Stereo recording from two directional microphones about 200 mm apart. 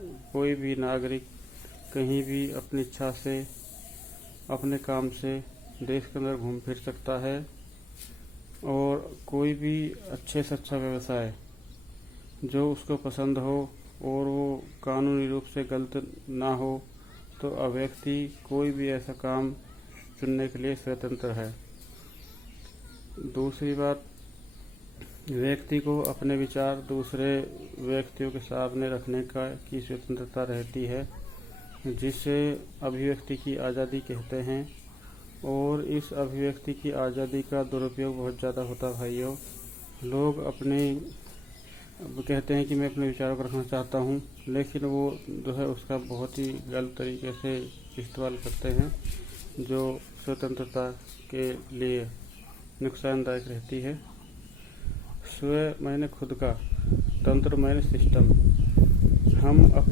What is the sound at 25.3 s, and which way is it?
Speech, 15° right (ahead or behind).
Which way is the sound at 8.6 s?
15° right (ahead or behind).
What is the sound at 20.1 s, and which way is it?
Speech, 15° right (ahead or behind).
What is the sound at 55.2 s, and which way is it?
Speech, 15° right (ahead or behind).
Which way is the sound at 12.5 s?
15° right (ahead or behind).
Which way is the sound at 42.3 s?
15° right (ahead or behind).